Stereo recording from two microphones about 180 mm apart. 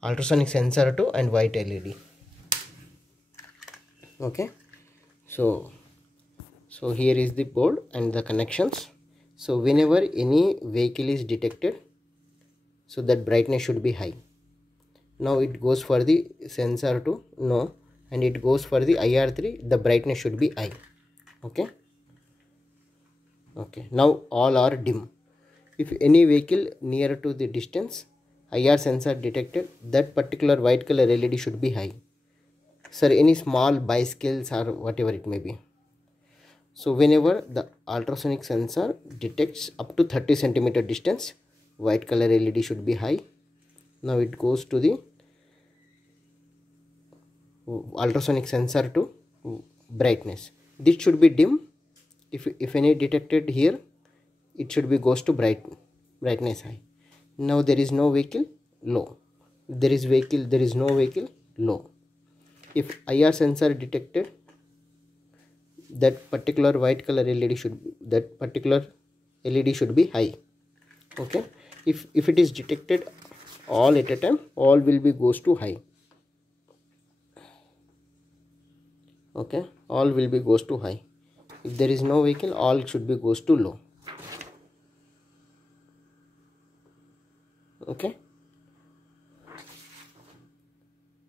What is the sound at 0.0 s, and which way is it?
Speech, 5° left (ahead or behind).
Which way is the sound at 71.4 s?
Centre (ahead or behind).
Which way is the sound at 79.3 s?
5° left (ahead or behind).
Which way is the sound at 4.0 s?
15° left (ahead or behind).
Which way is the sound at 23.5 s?
5° left (ahead or behind).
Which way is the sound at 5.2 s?
10° left (ahead or behind).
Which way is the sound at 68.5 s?
Centre (ahead or behind).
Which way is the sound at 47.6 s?
5° left (ahead or behind).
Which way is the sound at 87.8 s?
10° left (ahead or behind).